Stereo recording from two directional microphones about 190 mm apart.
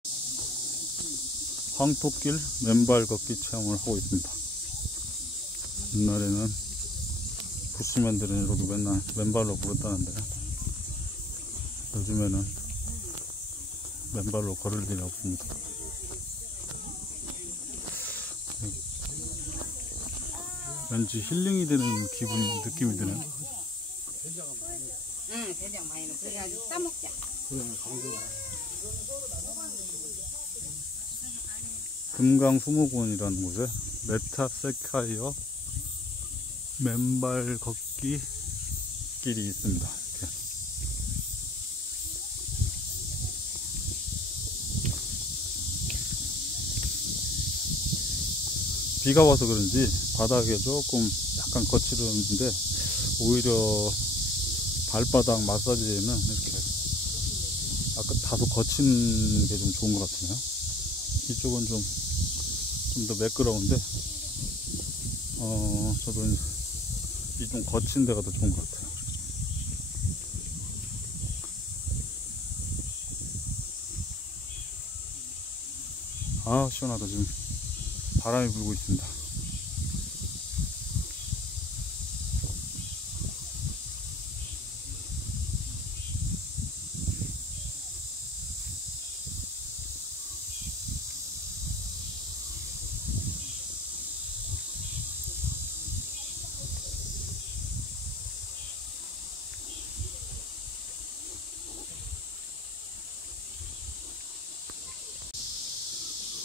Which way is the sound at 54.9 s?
15° left (ahead or behind).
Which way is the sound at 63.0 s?
5° left (ahead or behind).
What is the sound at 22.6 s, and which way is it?
Speech, centre (ahead or behind).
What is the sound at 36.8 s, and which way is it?
Speech, centre (ahead or behind).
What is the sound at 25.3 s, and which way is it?
Speech, centre (ahead or behind).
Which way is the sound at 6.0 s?
15° left (ahead or behind).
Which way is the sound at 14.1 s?
10° left (ahead or behind).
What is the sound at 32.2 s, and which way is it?
Speech, 10° left (ahead or behind).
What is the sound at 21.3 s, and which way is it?
Speech, 10° left (ahead or behind).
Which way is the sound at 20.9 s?
10° left (ahead or behind).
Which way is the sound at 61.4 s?
Centre (ahead or behind).